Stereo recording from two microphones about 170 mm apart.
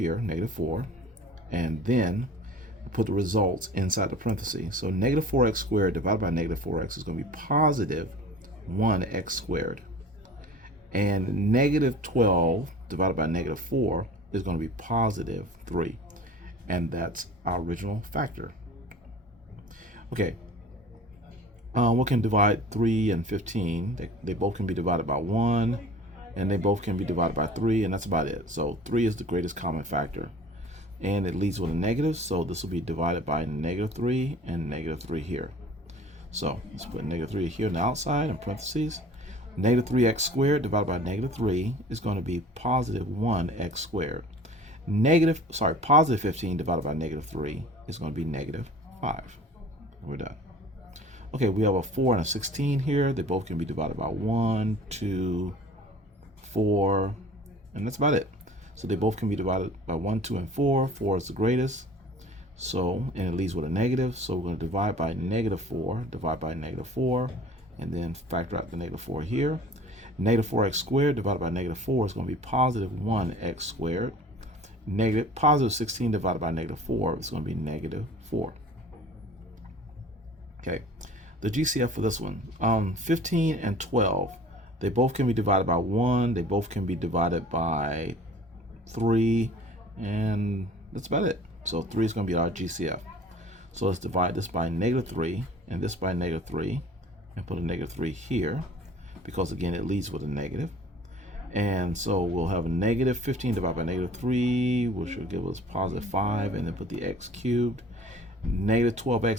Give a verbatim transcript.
here, negative four, and then put the results inside the parentheses. So negative four x squared divided by negative four x is going to be positive one x squared. And negative twelve divided by negative four is going to be positive three. And that's our original factor. Okay. Uh, what can divide three and fifteen? They, they both can be divided by one, and they both can be divided by three, and that's about it. So three is the greatest common factor. And it leads with a negative, so this will be divided by negative three and negative three here. So let's put negative three here on the outside in parentheses. Negative three x squared divided by negative three is going to be positive one x squared. Negative, sorry, positive fifteen divided by negative three is going to be negative five. We're done. Okay, we have a four and a sixteen here. They both can be divided by one, two, four, and that's about it. So they both can be divided by one, two, and four. four is the greatest. So, and it leaves with a negative. So we're going to divide by negative four, divide by negative four, and then factor out the negative four here. Negative four x squared divided by negative four is going to be positive one x squared. Negative, positive sixteen divided by negative four is going to be negative four. Okay, the G C F for this one, um, fifteen and twelve, they both can be divided by one, they both can be divided by three, and that's about it. So three is going to be our G C F. So let's divide this by negative three and this by negative three and put a negative three here because again it leads with a negative. And so we'll have a negative fifteen divided by negative three, which will give us positive five, and then put the x cubed. Negative twelve x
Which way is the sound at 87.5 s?
45° right (ahead or behind).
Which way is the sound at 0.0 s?
50° right (ahead or behind).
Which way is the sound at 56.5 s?
40° right (ahead or behind).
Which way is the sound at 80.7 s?
45° right (ahead or behind).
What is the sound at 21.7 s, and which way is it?
Speech, 45° right (ahead or behind).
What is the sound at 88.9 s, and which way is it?
Speech, 45° right (ahead or behind).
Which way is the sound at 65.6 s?
40° right (ahead or behind).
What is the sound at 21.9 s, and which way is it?
Speech, 45° right (ahead or behind).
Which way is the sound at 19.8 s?
50° right (ahead or behind).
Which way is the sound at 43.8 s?
40° right (ahead or behind).